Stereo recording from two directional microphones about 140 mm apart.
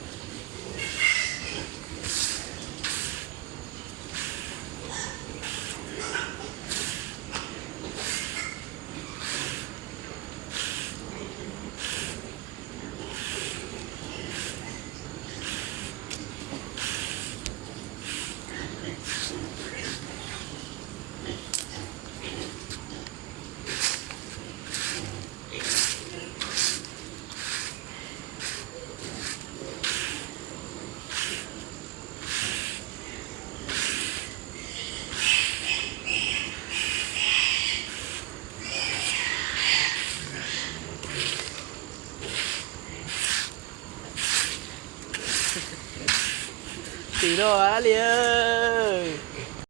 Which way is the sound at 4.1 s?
15° right (ahead or behind).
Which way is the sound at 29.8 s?
15° right (ahead or behind).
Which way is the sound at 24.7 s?
15° right (ahead or behind).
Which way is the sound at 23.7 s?
10° right (ahead or behind).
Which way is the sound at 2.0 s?
15° right (ahead or behind).